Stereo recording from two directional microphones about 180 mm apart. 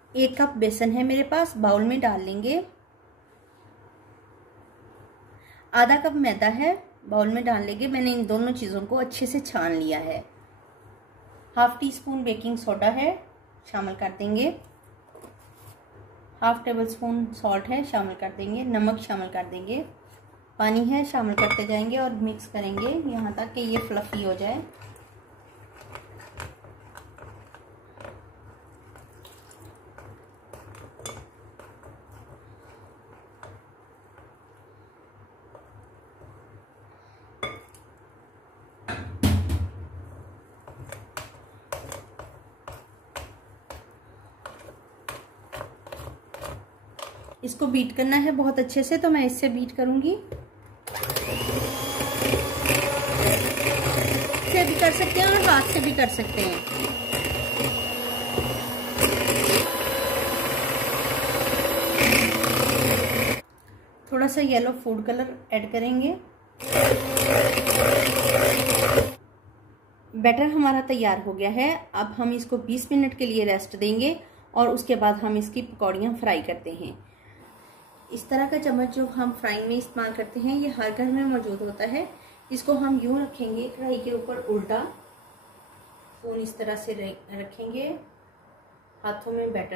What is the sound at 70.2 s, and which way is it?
A woman's voice, 40° right (ahead or behind).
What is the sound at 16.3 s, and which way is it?
A woman's voice, 70° right (ahead or behind).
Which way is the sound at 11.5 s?
70° right (ahead or behind).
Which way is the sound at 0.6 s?
65° right (ahead or behind).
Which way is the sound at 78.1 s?
70° right (ahead or behind).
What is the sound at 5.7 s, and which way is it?
A woman's voice, 70° right (ahead or behind).